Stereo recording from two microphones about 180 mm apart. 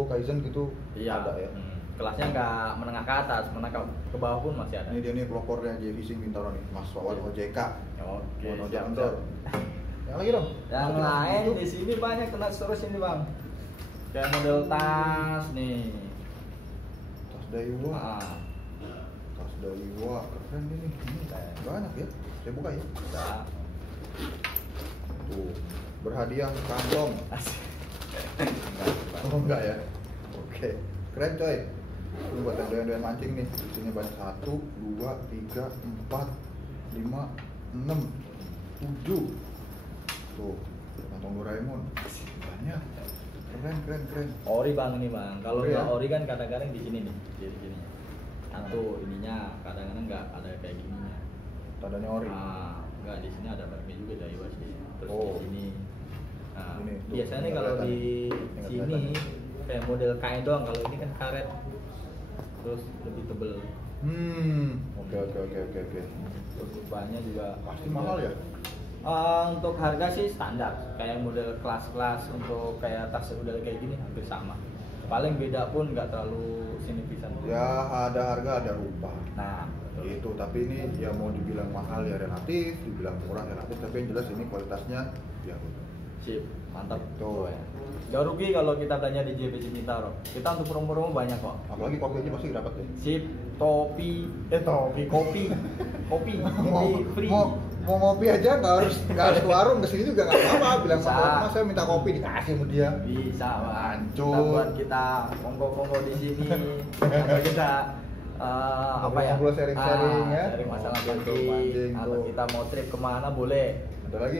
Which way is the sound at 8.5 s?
10° left (ahead or behind).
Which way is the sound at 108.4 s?
10° left (ahead or behind).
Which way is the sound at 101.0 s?
15° left (ahead or behind).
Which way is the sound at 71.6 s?
10° left (ahead or behind).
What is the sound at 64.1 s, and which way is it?
Speech, 10° right (ahead or behind).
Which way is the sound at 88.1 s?
10° left (ahead or behind).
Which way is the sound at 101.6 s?
5° right (ahead or behind).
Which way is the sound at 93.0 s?
10° left (ahead or behind).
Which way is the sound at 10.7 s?
15° left (ahead or behind).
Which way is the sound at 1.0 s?
10° left (ahead or behind).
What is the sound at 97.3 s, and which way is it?
Speech, 5° right (ahead or behind).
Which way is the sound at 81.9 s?
10° right (ahead or behind).